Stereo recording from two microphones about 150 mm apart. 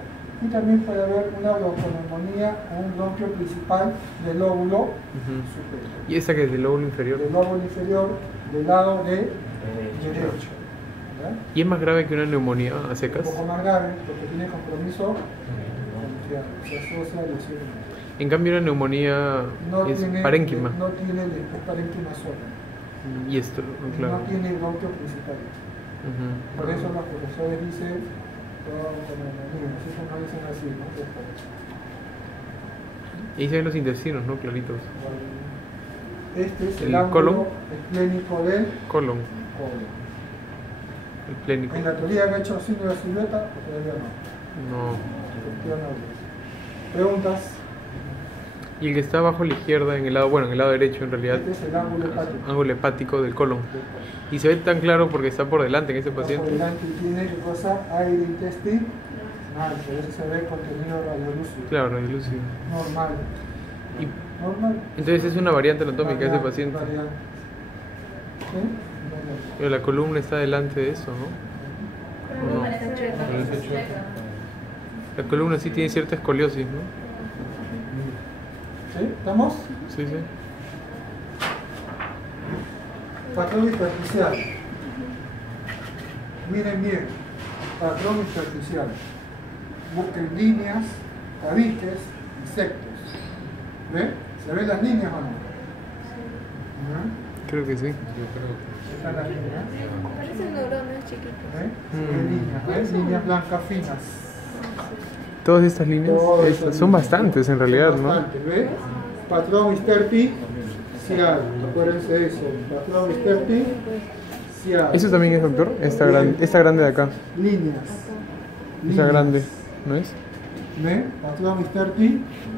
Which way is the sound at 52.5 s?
5° right (ahead or behind).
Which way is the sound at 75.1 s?
5° right (ahead or behind).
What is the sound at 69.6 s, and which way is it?
A man's voice, 5° right (ahead or behind).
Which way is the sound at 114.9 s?
20° left (ahead or behind).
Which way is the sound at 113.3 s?
70° right (ahead or behind).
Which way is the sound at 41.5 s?
5° right (ahead or behind).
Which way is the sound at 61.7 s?
5° right (ahead or behind).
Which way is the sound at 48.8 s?
10° right (ahead or behind).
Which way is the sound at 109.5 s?
60° right (ahead or behind).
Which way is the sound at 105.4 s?
20° left (ahead or behind).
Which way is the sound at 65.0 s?
10° right (ahead or behind).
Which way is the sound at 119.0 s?
30° left (ahead or behind).